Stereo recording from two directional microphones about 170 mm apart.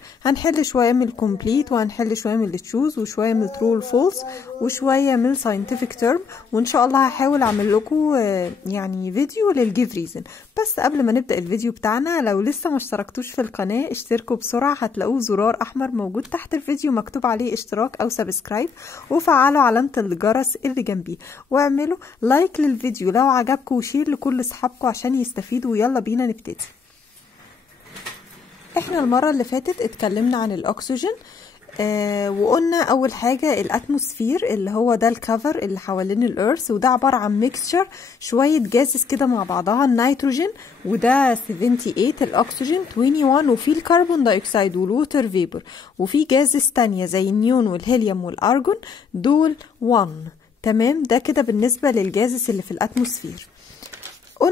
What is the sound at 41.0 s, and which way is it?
Speech, 5° left (ahead or behind).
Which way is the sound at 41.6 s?
20° left (ahead or behind).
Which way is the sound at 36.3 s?
20° left (ahead or behind).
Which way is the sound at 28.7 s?
20° left (ahead or behind).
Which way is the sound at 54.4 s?
20° left (ahead or behind).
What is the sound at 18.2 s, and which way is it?
A woman's voice, 15° left (ahead or behind).